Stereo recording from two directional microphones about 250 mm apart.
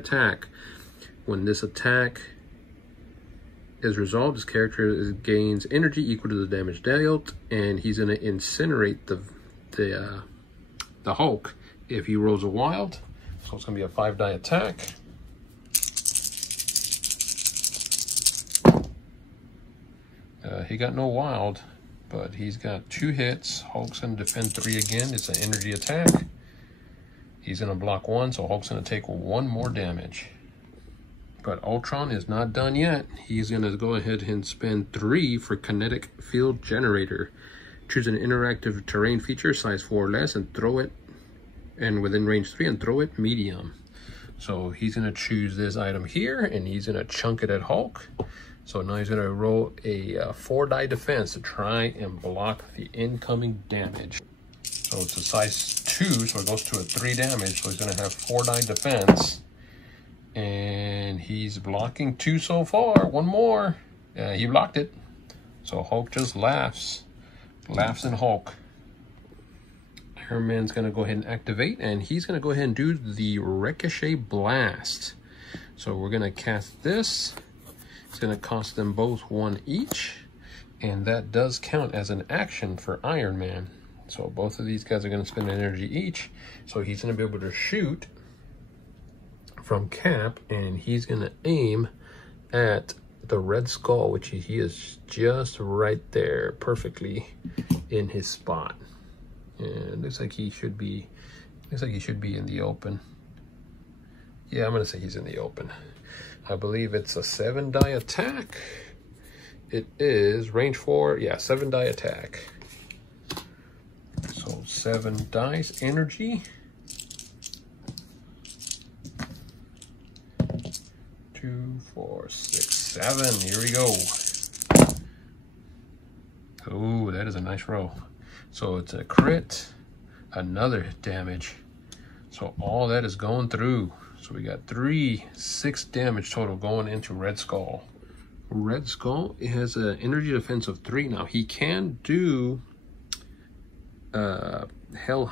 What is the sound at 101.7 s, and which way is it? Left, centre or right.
Speech, centre.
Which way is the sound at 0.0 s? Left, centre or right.
Centre.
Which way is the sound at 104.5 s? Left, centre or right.
Centre.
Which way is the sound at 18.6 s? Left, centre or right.
Centre.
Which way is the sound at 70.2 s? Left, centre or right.
Centre.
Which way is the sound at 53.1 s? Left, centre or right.
Right.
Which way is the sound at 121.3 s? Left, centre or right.
Centre.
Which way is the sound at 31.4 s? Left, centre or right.
Centre.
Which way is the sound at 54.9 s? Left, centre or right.
Centre.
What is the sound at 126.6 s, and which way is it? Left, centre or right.
Speech, centre.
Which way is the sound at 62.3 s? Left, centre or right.
Centre.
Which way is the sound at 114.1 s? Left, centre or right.
Centre.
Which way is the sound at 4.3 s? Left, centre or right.
Centre.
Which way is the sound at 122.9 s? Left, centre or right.
Centre.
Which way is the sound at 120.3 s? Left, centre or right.
Centre.